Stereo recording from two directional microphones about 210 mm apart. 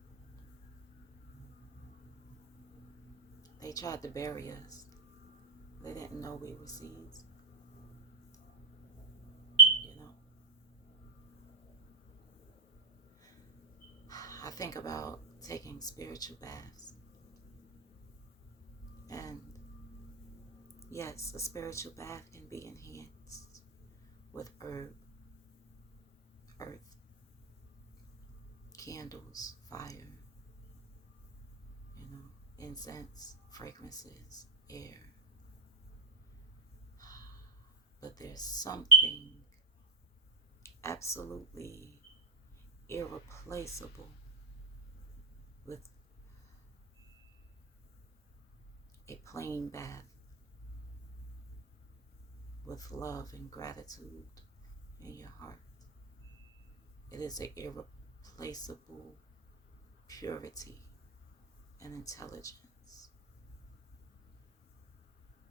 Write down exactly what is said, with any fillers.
They tried to bury us. They didn't know we were seeds. You know? I think about taking spiritual baths. And yes, a spiritual bath can be enhanced with herb, earth, candles, fire, you know, incense, fragrances, air. But there's something absolutely irreplaceable with a plain bath with love and gratitude in your heart. It is an irreplaceable purity and intelligence.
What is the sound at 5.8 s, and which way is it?
Speech, 15° left (ahead or behind).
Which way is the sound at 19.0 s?
15° left (ahead or behind).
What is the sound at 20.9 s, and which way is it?
Speech, 15° left (ahead or behind).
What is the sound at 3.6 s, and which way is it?
Speech, 15° left (ahead or behind).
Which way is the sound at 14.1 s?
15° left (ahead or behind).